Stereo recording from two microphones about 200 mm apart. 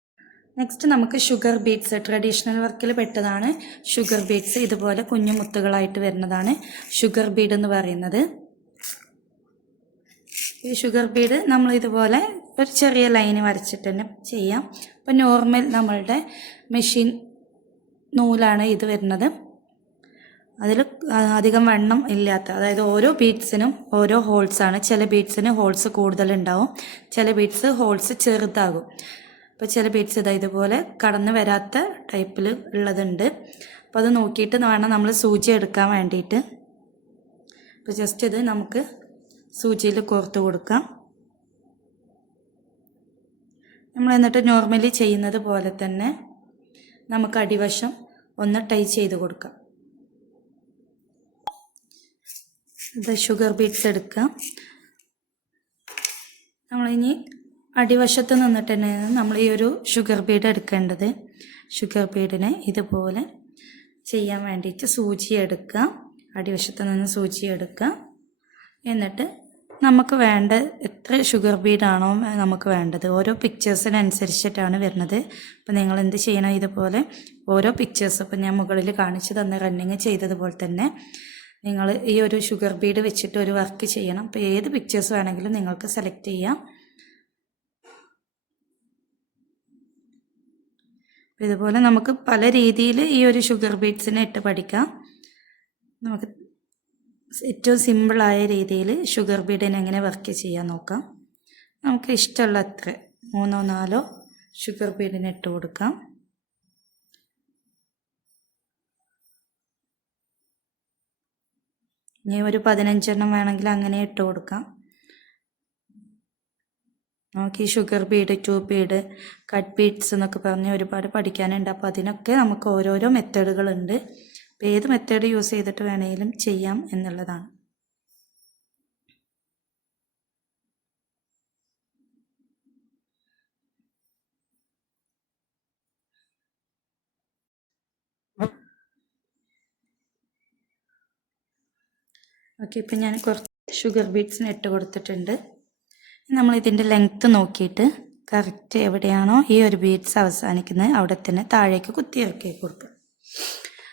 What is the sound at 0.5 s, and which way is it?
A woman's voice, 55° right (ahead or behind).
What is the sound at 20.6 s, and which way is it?
A woman's voice, 65° right (ahead or behind).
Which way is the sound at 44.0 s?
65° right (ahead or behind).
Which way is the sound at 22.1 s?
60° right (ahead or behind).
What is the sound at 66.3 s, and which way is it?
A woman's voice, 60° right (ahead or behind).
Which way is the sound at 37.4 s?
65° right (ahead or behind).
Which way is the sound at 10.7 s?
55° right (ahead or behind).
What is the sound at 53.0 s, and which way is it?
A woman's voice, 60° right (ahead or behind).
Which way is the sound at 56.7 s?
60° right (ahead or behind).